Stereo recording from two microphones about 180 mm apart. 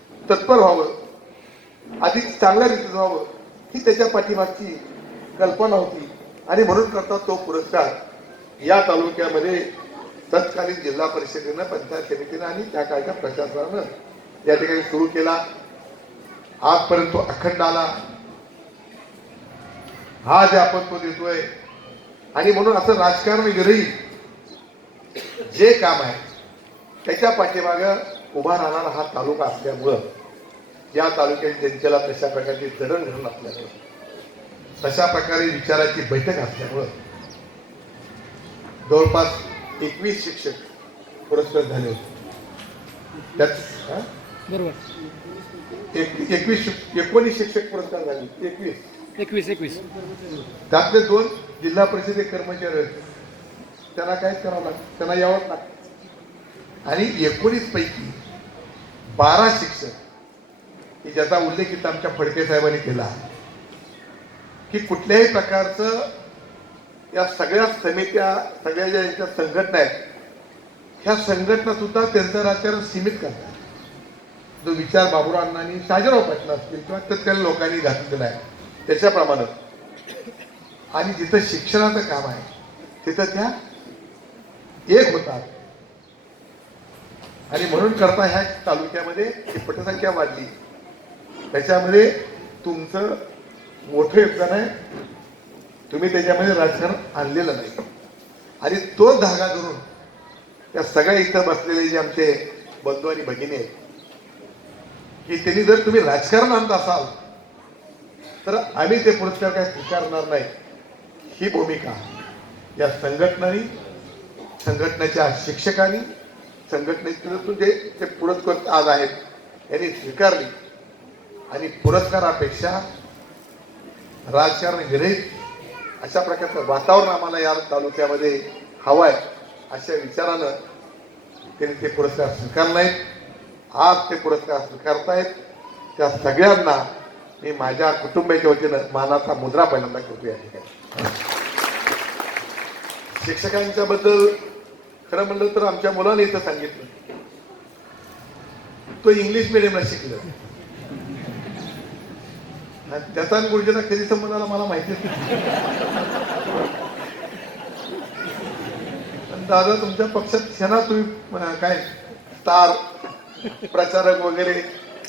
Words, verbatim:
तत्पर व्हावं, अधिक चांगल्या रीतीनं व्हावं ही त्याच्या पाठीमागची कल्पना होती आणि म्हणून करता तो पुरस्कार या तालुक्यामध्ये तत्कालीन जिल्हा परिषदेनं, पंचायत समितीनं आणि त्या काळच्या प्रशासनानं या ठिकाणी सुरू केला. आजपर्यंत तो अखंड आला. आज आपण तो देतोय आणि म्हणून असं राजकारण विरहित जे काम आहे त्याच्या पाठीमागं उभा राहणारा हा तालुका असल्यामुळं या तालुक्याच्या जनतेला तशा प्रकारची जडणघडण असल्यामुळं, तशा प्रकारे विचाराची बैठक असल्यामुळं जवळपास एकवीस शिक्षक पुरस्कृत झाले होते. त्यात बरोबर एकवीस एकोणीस शिक्षक पुरस्कार झाले. एकवीस एकवीस एकवीस त्यातले दोन जिल्हा परिषदे कर्मचारी होते. त्यांना काहीच करावं लागतं, त्यांना यावंच लागतं. आणि एकोणीस पैकी बारा शिक्षक की ज्याचा उल्लेख इथं आमच्या फडके साहेबांनी केला की कुठल्याही प्रकारचं या सगळ्या समित्या, सगळ्या ज्या यांच्या संघटना आहेत ह्या संघटना सुद्धा त्यांचं राजकारण सीमित करतात. जो विचार बाबूराव अण्णांनी, शहाजीराव पाटील असतील किंवा तत्कालीन लोकांनी घातलेला आहे त्याच्याप्रमाणे, आणि जिथं शिक्षणाचं काम आहे तिथं त्या एक होतात. आणि म्हणून करता ह्या तालुक्यामध्ये जी पटसंख्या वाढली त्याच्यामध्ये तुमचं मोठं योगदान आहे. तुम्ही त्याच्यामध्ये राजकारण आणलेलं नाही आणि तो धागा धरून त्या सगळ्या इथं बसलेले जे आमचे बंधू आणि भगिनी आहेत की त्यांनी जर तुम्ही राजकारण आणत असाल तर आम्ही ते पुरस्कार काय स्वीकारणार नाही, ही भूमिका या संघटनांनी, संघटनेच्या शिक्षकांनी, संघटनेतून जे ते पुरस्कृत आज आहेत यांनी स्वीकारली. आणि पुरस्कारापेक्षा राजकारण विरहित अशा प्रकारचं वातावरण आम्हाला या तालुक्यामध्ये हवं आहे अशा विचारानं त्यांनी ते पुरस्कार स्वीकारले नाहीत. आज ते पुरस्कार स्वीकारतायत. त्या सगळ्यांना मी माझ्या कुटुंबाच्या वतीनं मानाचा मुद्रा पहिल्यांदा करतो या ठिकाणी. शिक्षकांच्या बद्दल खरं म्हणलं तर आमच्या मुलाने इथं सांगितलं तो इंग्लिश मिडियमला शिकला आणि त्याचा गुरुजीचा कधी संबंध आला मला माहितीच नाही. पण दादा तुमच्या पक्षात क्षणात तुम्ही काय स्टार प्रचारक वगैरे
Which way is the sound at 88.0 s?
10° right (ahead or behind).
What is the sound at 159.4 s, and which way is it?
A man's voice, 15° right (ahead or behind).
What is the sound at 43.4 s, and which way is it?
A man's voice, 10° right (ahead or behind).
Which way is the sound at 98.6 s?
10° right (ahead or behind).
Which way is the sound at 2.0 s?
10° right (ahead or behind).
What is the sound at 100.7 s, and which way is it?
Speech, 10° right (ahead or behind).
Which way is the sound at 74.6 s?
10° right (ahead or behind).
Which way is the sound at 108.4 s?
10° right (ahead or behind).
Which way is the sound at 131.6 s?
10° right (ahead or behind).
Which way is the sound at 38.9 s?
10° right (ahead or behind).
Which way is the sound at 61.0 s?
10° right (ahead or behind).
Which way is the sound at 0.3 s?
10° right (ahead or behind).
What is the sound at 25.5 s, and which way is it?
A man's voice, 10° right (ahead or behind).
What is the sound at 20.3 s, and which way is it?
A man's voice, 10° right (ahead or behind).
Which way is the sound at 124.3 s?
10° right (ahead or behind).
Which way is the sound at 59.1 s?
10° right (ahead or behind).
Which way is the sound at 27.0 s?
10° right (ahead or behind).